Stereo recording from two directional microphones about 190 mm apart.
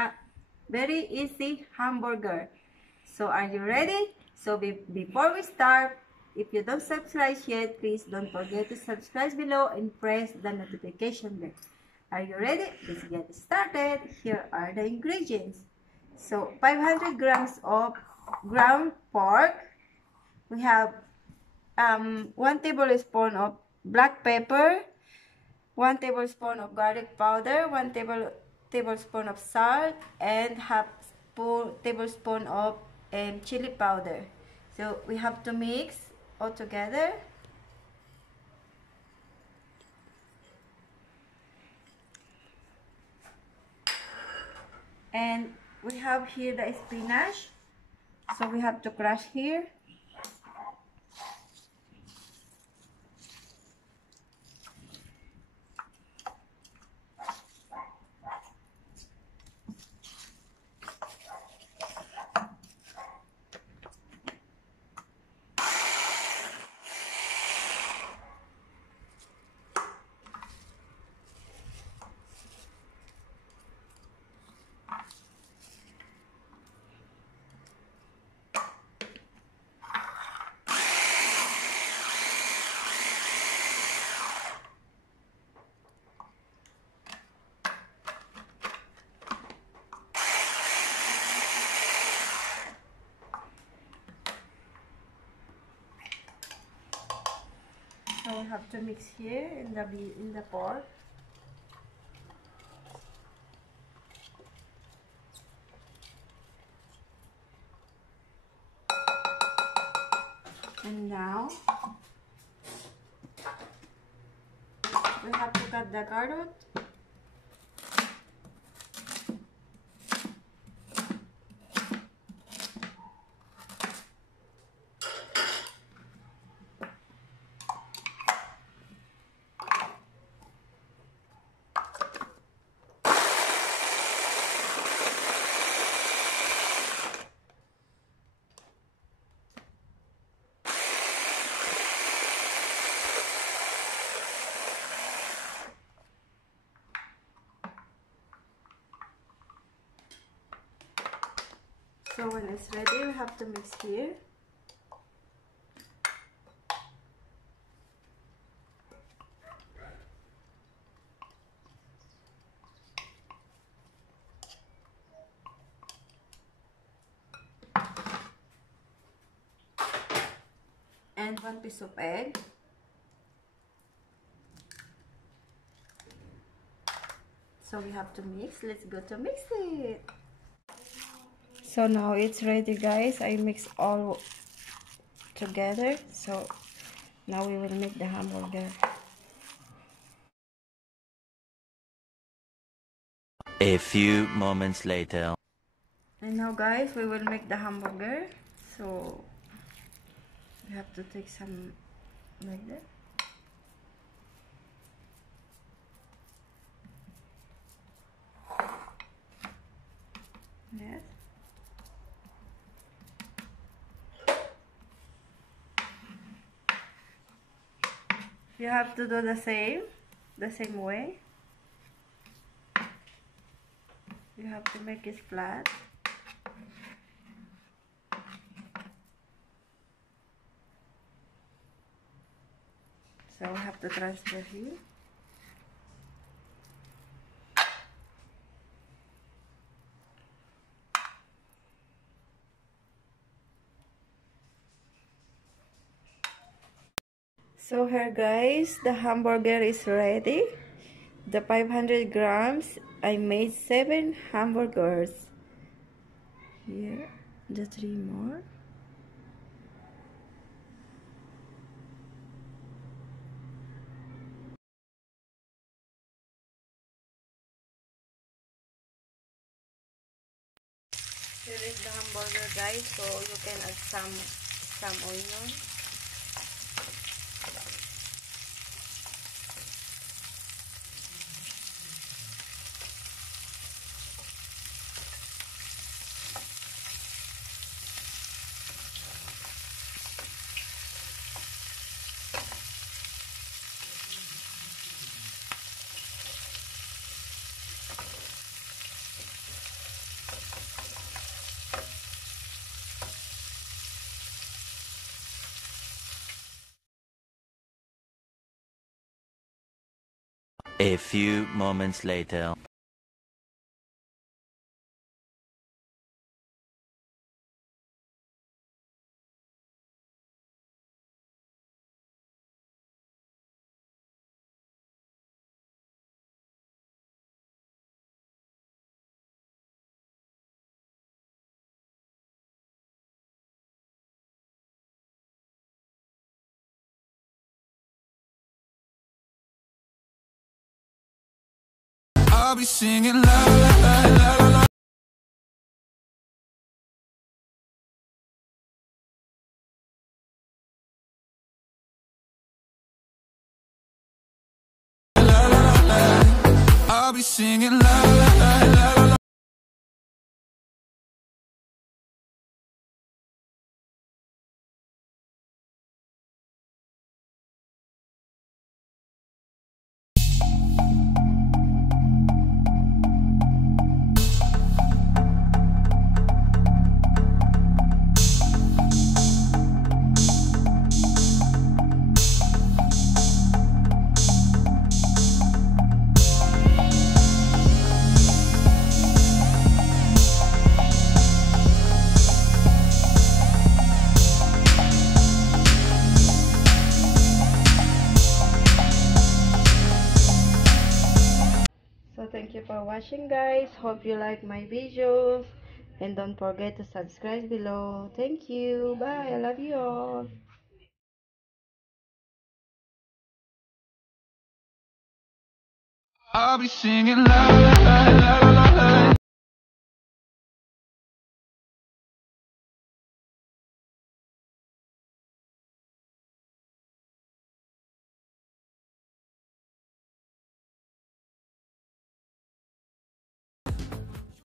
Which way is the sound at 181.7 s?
35° left (ahead or behind).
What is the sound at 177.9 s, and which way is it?
Speech, 5° right (ahead or behind).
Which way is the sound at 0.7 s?
5° right (ahead or behind).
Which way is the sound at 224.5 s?
Centre (ahead or behind).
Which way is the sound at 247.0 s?
Centre (ahead or behind).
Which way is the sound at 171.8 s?
5° right (ahead or behind).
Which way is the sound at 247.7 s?
10° right (ahead or behind).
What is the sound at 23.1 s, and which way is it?
Speech, centre (ahead or behind).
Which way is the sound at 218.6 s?
Centre (ahead or behind).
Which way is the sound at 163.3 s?
Centre (ahead or behind).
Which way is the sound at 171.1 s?
5° right (ahead or behind).